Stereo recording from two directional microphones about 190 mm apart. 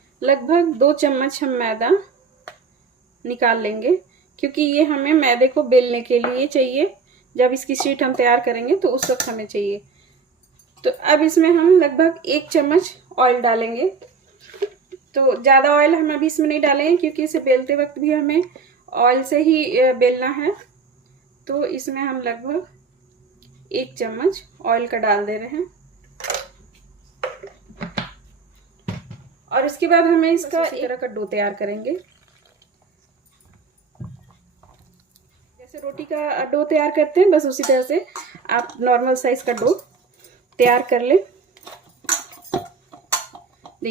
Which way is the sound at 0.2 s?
40° right (ahead or behind).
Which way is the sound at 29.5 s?
60° right (ahead or behind).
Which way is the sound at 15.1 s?
50° right (ahead or behind).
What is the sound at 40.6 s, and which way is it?
Speech, 40° right (ahead or behind).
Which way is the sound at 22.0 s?
55° right (ahead or behind).